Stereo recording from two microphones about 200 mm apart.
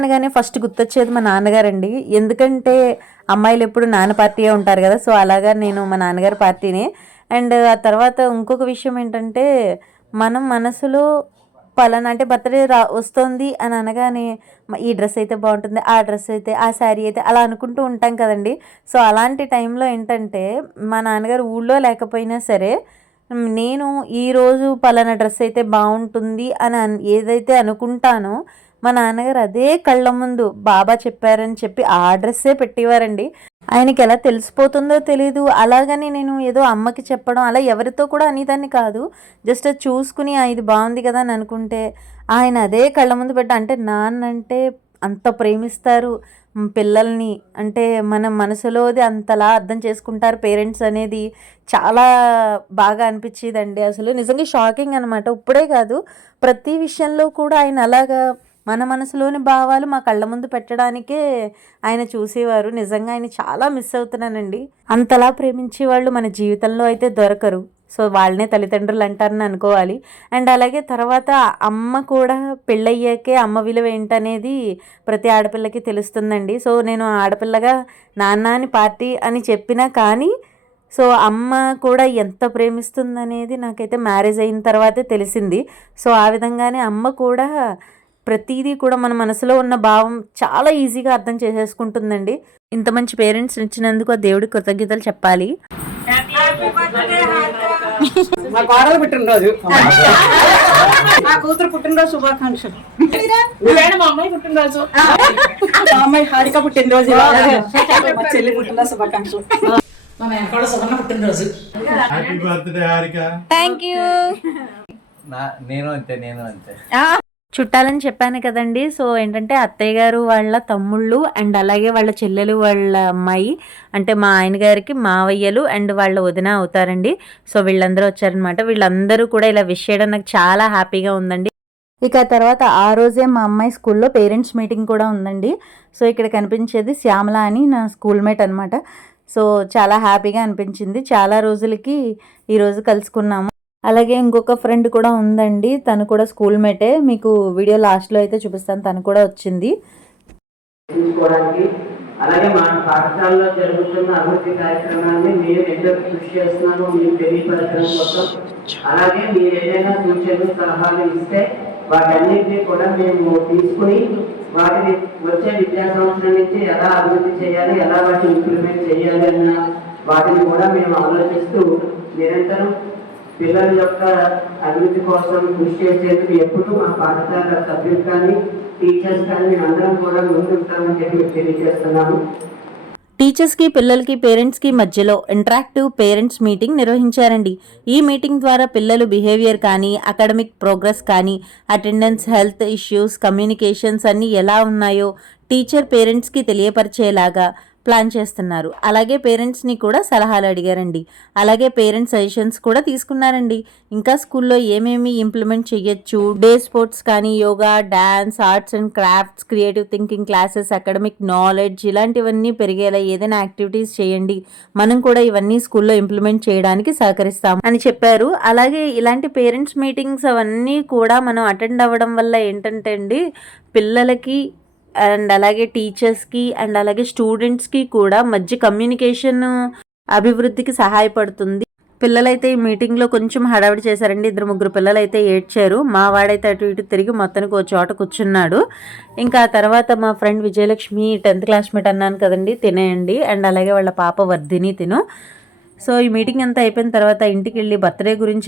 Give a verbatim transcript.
అనగానే ఫస్ట్ గుర్తొచ్చేది మా నాన్నగారండి. ఎందుకంటే అమ్మాయిలు ఎప్పుడు నాన్న పార్టీయే ఉంటారు కదా, సో అలాగా నేను మా నాన్నగారి పార్టీని. అండ్ ఆ తర్వాత ఇంకొక విషయం ఏంటంటే, మనం మనసులో పలానా అంటే బర్త్డే రా వస్తుంది అని అనగానే ఈ డ్రెస్ అయితే బాగుంటుంది, ఆ డ్రెస్ అయితే, ఆ శారీ అయితే అలా అనుకుంటూ ఉంటాం కదండి. సో అలాంటి టైంలో ఏంటంటే, మా నాన్నగారు ఊళ్ళో లేకపోయినా సరే నేను ఈరోజు పలానా డ్రెస్ అయితే బాగుంటుంది అని ఏదైతే అనుకుంటానో మా నాన్నగారు అదే కళ్ళ ముందు బాబా చెప్పారని చెప్పి ఆ డ్రెస్సే పెట్టేవారండి. ఆయనకి ఎలా తెలిసిపోతుందో తెలీదు. అలాగని నేను ఏదో అమ్మకి చెప్పడం అలా ఎవరితో కూడా అనేదాన్ని కాదు. జస్ట్ అది చూసుకుని ఇది బాగుంది కదా అని అనుకుంటే ఆయన అదే కళ్ళ ముందు పెట్ట, అంటే నాన్న అంటే అంత ప్రేమిస్తారు పిల్లల్ని, అంటే మన మనసులోది అంతలా అర్థం చేసుకుంటారు పేరెంట్స్ అనేది చాలా బాగా అనిపించేదండి. అసలు నిజంగా షాకింగ్ అనమాట. ఇప్పుడే కాదు ప్రతి విషయంలో కూడా ఆయన అలాగా మన మనసులోని భావాలు మా కళ్ళ ముందు పెట్టడానికే ఆయన చూసేవారు. నిజంగా ఆయన చాలా మిస్ అవుతున్నానండి. అంతలా ప్రేమించే వాళ్ళు మన జీవితంలో అయితే దొరకరు. సో వాళ్ళనే తల్లిదండ్రులు అంటారని అనుకోవాలి. అండ్ అలాగే తర్వాత అమ్మ కూడా పెళ్ళయ్యాకే అమ్మ విలువ ఏంటనేది ప్రతి ఆడపిల్లకి తెలుస్తుందండి. సో నేను ఆడపిల్లగా నాన్న అని పార్టీ అని చెప్పినా కానీ సో అమ్మ కూడా ఎంత ప్రేమిస్తుందనేది నాకైతే మ్యారేజ్ అయిన తర్వాతే తెలిసింది. సో ఆ విధంగానే అమ్మ కూడా ప్రతిదీ కూడా మన మనసులో ఉన్న భావం చాలా ఈజీగా అర్థం చేసేసుకుంటుందండి. ఇంత మంచి పేరెంట్స్ ఇచ్చినందుకు ఆ దేవుడి కృతజ్ఞతలు చెప్పాలి. మా కోడలు పుట్టినరోజు, మా కూతురు పుట్టినరోజు శుభాకాంక్షలు. మా అమ్మాయి పుట్టినరోజు, మా అమ్మాయి హారిక పుట్టినరోజు, మా చెల్లి పుట్టినరోజు శుభాకాంక్షలు. మా వెనకాల సువర్ణ పుట్టినరోజు. Happy birthday Harika. Thank you. నేను అంతే నేను అంతే చుట్టాలని చెప్పాను కదండి. సో ఏంటంటే అత్తయ్య గారు వాళ్ళ తమ్ముళ్ళు అండ్ అలాగే వాళ్ళ చెల్లెలు వాళ్ళ అమ్మాయి అంటే మా ఆయన గారికి మావయ్యలు అండ్ వాళ్ళ వదిన అవుతారండి. సో వీళ్ళందరూ వచ్చారనమాట. వీళ్ళందరూ కూడా ఇలా విష్ చేయడం నాకు చాలా హ్యాపీగా ఉందండి. ఇక తర్వాత ఆ రోజే మా అమ్మాయి స్కూల్లో పేరెంట్స్ మీటింగ్ కూడా ఉందండి. సో ఇక్కడ కనిపించేది శ్యామల అని నా స్కూల్మేట్ అనమాట. సో చాలా హ్యాపీగా అనిపించింది. చాలా రోజులకి ఈరోజు కలుసుకున్నాము. అలాగే ఇంకొక ఫ్రెండ్ కూడా ఉందండి, తను కూడా స్కూల్ మేటే. మీకు వీడియో లాస్ట్లో అయితే చూపిస్తాను, తను కూడా వచ్చింది. అలాగే మా పాఠశాలలో జరుగుతున్న అభివృద్ధి కార్యక్రమాన్ని మీరు ఎందుకు కృషి చేస్తున్నారో మీరు తెలియపరచడం కోసం, అలాగే మీరు ఏదైనా సూచనలు సలహాలు ఇస్తే వాటన్నింటినీ కూడా మేము తీసుకుని వాటిని వచ్చే విద్యా సంవత్సరం నుంచి ఎలా అభివృద్ధి చేయాలి, ఎలా వాటిని ఇంప్లిమెంట్ చేయాలి అన్న వాటిని కూడా మేము ఆలోచిస్తూ నిరంతరం పిల్లల యొక్క అభివృద్ధి కోసం కృషి చేసేందుకు ఎప్పుడు మా పాఠశాల సభ్యులు కానీ టీచర్స్ కానీ మేము అందరం కూడా ముందుంటామని చెప్పి తెలియజేస్తున్నాము. టీచర్స్కి పిల్లలకి పేరెంట్స్కి మధ్యలో ఇంటరాక్టివ్ పేరెంట్స్ మీటింగ్ నిర్వహించారండి. ఈ మీటింగ్ ద్వారా పిల్లలు బిహేవియర్ కానీ అకాడమిక్ ప్రోగ్రెస్ కానీ అటెండెన్స్, హెల్త్ ఇష్యూస్, కమ్యూనికేషన్స్ అన్నీ ఎలా ఉన్నాయో టీచర్ పేరెంట్స్కి తెలియపరిచేలాగా ప్లాన్ చేస్తున్నారు. అలాగే పేరెంట్స్ని కూడా సలహాలు అడిగారండి. అలాగే పేరెంట్స్ సజెషన్స్ కూడా తీసుకున్నారండి. ఇంకా స్కూల్లో ఏమేమి ఇంప్లిమెంట్ చేయొచ్చు, డే స్పోర్ట్స్ కానీ yoga, dance, arts and crafts, creative thinking classes, academic knowledge ఇలాంటివన్నీ పెరిగేలా ఏదైనా యాక్టివిటీస్ చేయండి, మనం కూడా ఇవన్నీ స్కూల్లో ఇంప్లిమెంట్ చేయడానికి సహకరిస్తాం అని చెప్పారు. అలాగే ఇలాంటి పేరెంట్స్ మీటింగ్స్ అవన్నీ కూడా మనం అటెండ్ అవ్వడం వల్ల ఏంటంటే అండి పిల్లలకి అండ్ అలాగే టీచర్స్కి అండ్ అలాగే స్టూడెంట్స్కి కూడా మధ్య కమ్యూనికేషన్ అభివృద్ధికి సహాయపడుతుంది. పిల్లలైతే ఈ మీటింగ్లో కొంచెం హడావిడి చేశారండి. ఇద్దరు ముగ్గురు పిల్లలైతే ఏడ్చారు. మా వాడైతే అటు ఇటు తిరిగి మొత్తానికి ఒక చోట కూర్చున్నాడు. ఇంకా తర్వాత మా ఫ్రెండ్ విజయలక్ష్మి టెన్త్ క్లాస్మేట్ అన్నాను కదండి, తినేయండి. అండ్ అలాగే వాళ్ళ పాప వర్ధిని తిను. సో ఈ మీటింగ్ అంతా అయిపోయిన తర్వాత ఇంటికి వెళ్ళి బర్త్డే గురించి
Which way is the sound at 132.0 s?
20° right (ahead or behind).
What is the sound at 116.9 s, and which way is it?
Speech, 5° right (ahead or behind).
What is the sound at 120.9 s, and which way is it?
Speech, 20° right (ahead or behind).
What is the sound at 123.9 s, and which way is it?
Speech, 5° right (ahead or behind).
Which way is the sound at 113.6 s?
5° right (ahead or behind).